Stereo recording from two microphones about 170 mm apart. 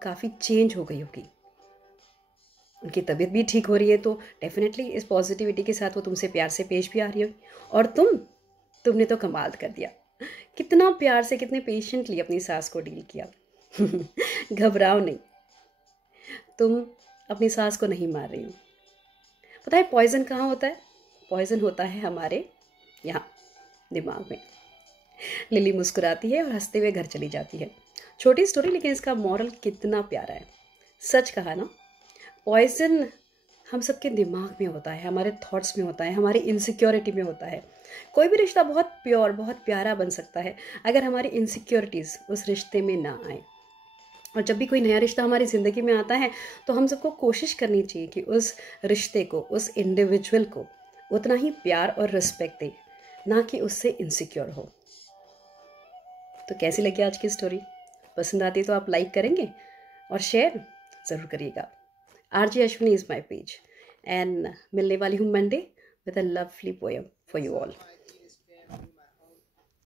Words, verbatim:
काफ़ी चेंज हो गई होगी, उनकी तबीयत भी ठीक हो रही है, तो डेफिनेटली इस पॉजिटिविटी के साथ वो तुमसे प्यार से पेश भी आ रही होगी। और तुम तुमने तो कमाल कर दिया, कितना प्यार से कितने पेशेंटली अपनी सास को डील किया। घबराओ नहीं, तुम अपनी सास को नहीं मार रही हो। पता है पॉइजन कहाँ होता है? पॉइजन होता है हमारे यहाँ दिमाग में। लिली मुस्कुराती है और हंसते हुए घर चली जाती है। छोटी स्टोरी, लेकिन इसका मॉरल कितना प्यारा है। सच कहा ना, पॉइजन हम सबके दिमाग में होता है, हमारे थॉट्स में होता है, हमारी इनसिक्योरिटी में होता है। कोई भी रिश्ता बहुत प्योर, बहुत प्यारा बन सकता है अगर हमारी इनसिक्योरिटीज़ उस रिश्ते में ना आए। और जब भी कोई नया रिश्ता हमारी ज़िंदगी में आता है तो हम सबको कोशिश करनी चाहिए कि उस रिश्ते को, उस इंडिविजुअल को उतना ही प्यार और रिस्पेक्ट दे, ना कि उससे इनसिक्योर हो। तो कैसी लगी आज की स्टोरी? पसंद आती तो आप लाइक करेंगे और शेयर ज़रूर करिएगा। RJ Ashwini is my page and मिलने वाली हूँ Monday with a lovely poem for you all.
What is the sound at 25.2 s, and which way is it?
Speech, 10° left (ahead or behind).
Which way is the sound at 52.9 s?
35° left (ahead or behind).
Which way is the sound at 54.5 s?
35° left (ahead or behind).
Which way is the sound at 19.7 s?
10° left (ahead or behind).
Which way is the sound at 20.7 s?
35° left (ahead or behind).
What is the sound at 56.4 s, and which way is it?
Speech, 5° left (ahead or behind).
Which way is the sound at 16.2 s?
10° left (ahead or behind).